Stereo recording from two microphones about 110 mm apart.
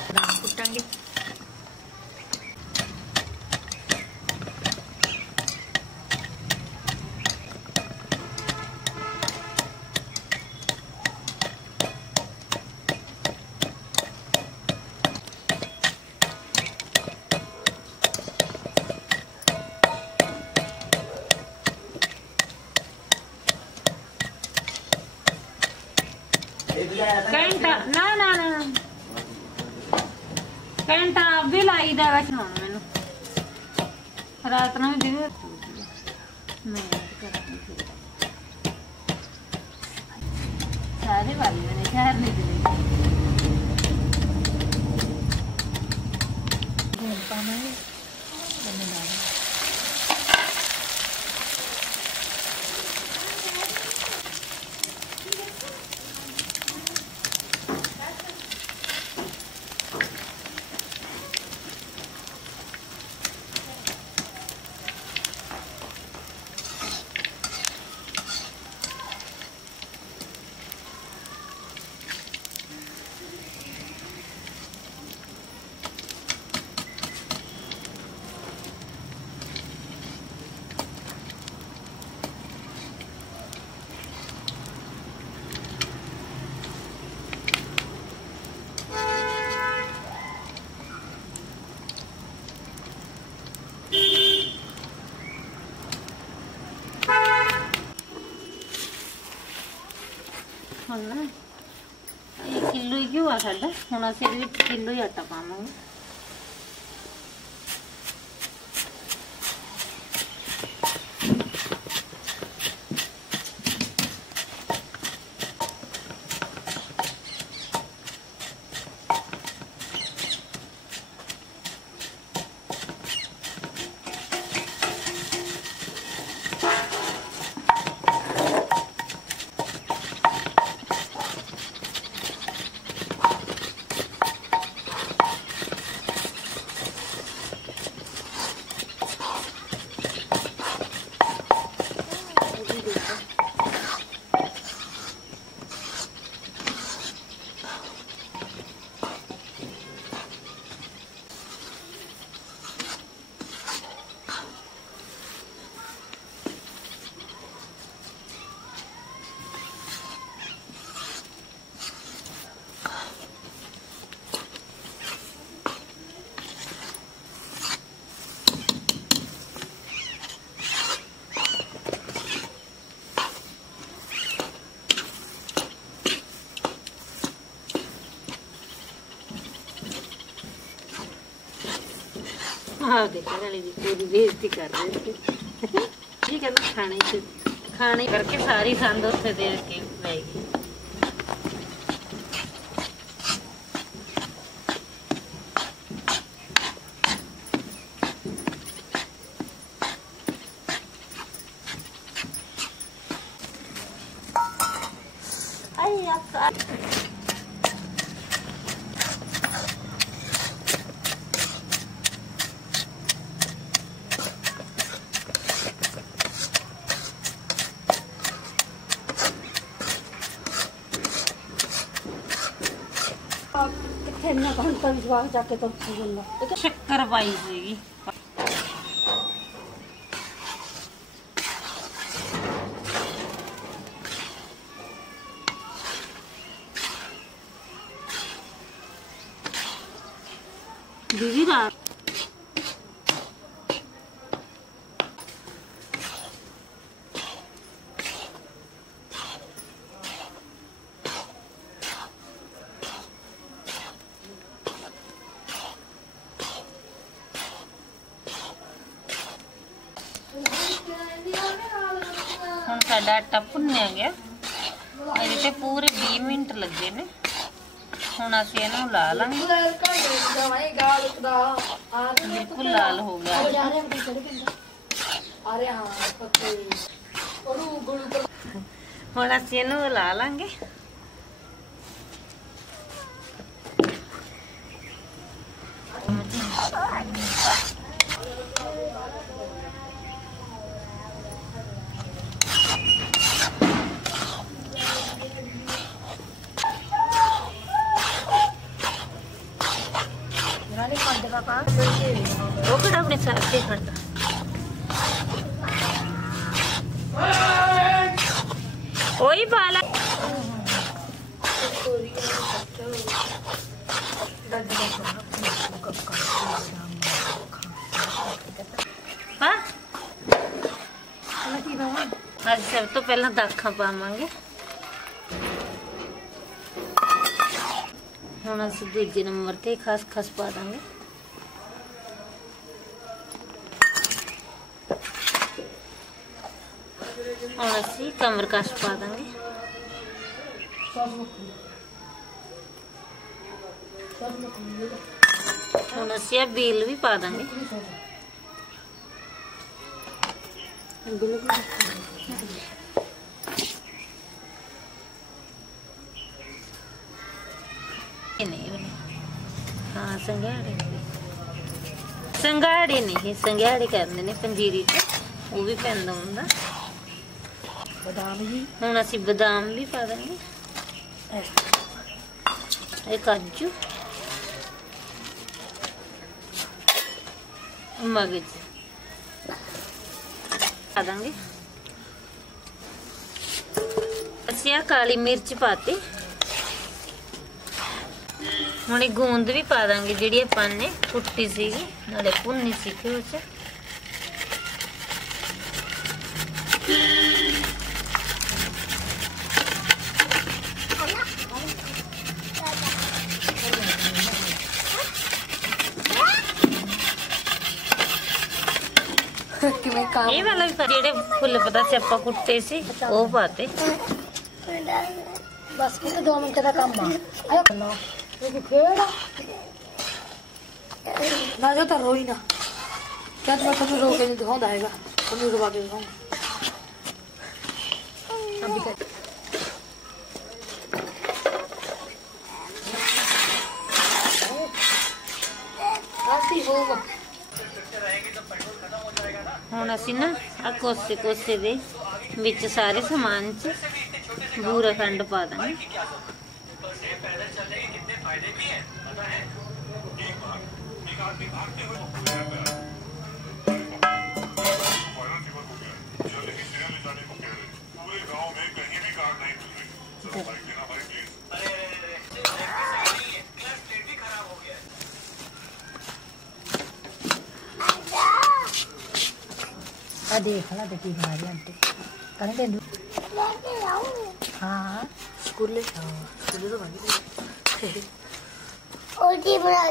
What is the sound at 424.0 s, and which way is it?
Speech, 25° left (ahead or behind).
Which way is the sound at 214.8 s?
Centre (ahead or behind).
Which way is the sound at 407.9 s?
10° right (ahead or behind).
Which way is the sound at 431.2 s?
10° right (ahead or behind).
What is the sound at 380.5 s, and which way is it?
Stir, 15° left (ahead or behind).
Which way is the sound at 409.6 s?
20° left (ahead or behind).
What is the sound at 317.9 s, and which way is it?
Dog, 5° left (ahead or behind).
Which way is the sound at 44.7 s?
10° left (ahead or behind).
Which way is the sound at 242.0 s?
50° right (ahead or behind).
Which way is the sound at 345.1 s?
20° left (ahead or behind).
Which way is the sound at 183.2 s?
5° left (ahead or behind).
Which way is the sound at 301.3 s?
25° left (ahead or behind).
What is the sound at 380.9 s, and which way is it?
Speech, centre (ahead or behind).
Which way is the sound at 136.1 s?
20° right (ahead or behind).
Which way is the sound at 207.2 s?
Centre (ahead or behind).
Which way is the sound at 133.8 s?
10° right (ahead or behind).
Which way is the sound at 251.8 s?
5° right (ahead or behind).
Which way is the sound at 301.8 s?
Centre (ahead or behind).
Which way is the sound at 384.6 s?
Centre (ahead or behind).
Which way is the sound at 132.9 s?
10° right (ahead or behind).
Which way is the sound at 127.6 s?
5° right (ahead or behind).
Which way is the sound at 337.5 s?
Centre (ahead or behind).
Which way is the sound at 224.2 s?
50° left (ahead or behind).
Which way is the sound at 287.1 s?
5° left (ahead or behind).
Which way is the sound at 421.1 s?
10° left (ahead or behind).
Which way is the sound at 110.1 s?
15° right (ahead or behind).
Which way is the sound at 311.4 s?
Centre (ahead or behind).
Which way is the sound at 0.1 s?
15° left (ahead or behind).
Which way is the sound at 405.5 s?
Centre (ahead or behind).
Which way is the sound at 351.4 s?
15° left (ahead or behind).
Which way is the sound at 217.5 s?
Centre (ahead or behind).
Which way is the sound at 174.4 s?
Centre (ahead or behind).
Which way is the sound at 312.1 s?
Centre (ahead or behind).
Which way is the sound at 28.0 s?
15° left (ahead or behind).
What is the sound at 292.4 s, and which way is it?
Rub, centre (ahead or behind).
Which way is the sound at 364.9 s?
15° left (ahead or behind).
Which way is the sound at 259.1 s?
Centre (ahead or behind).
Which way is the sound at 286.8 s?
20° left (ahead or behind).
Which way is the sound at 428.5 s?
35° left (ahead or behind).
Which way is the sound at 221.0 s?
25° left (ahead or behind).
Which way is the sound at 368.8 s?
5° left (ahead or behind).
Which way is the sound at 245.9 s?
5° right (ahead or behind).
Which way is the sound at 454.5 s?
5° right (ahead or behind).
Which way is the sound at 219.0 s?
20° left (ahead or behind).